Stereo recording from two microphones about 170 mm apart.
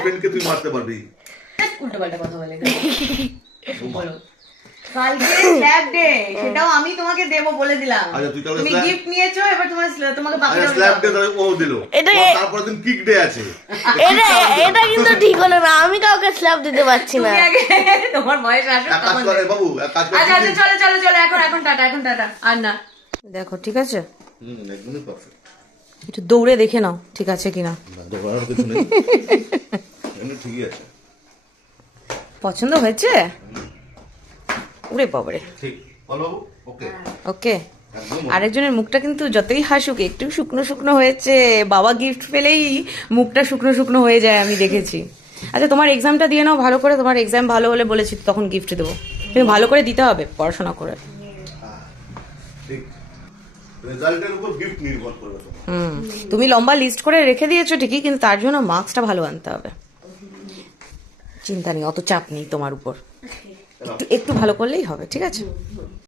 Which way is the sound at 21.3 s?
15° right (ahead or behind).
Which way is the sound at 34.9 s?
5° right (ahead or behind).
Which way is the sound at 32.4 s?
15° right (ahead or behind).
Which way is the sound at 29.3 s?
10° right (ahead or behind).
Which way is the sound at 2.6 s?
5° right (ahead or behind).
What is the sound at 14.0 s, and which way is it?
Speech, centre (ahead or behind).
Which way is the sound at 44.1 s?
15° right (ahead or behind).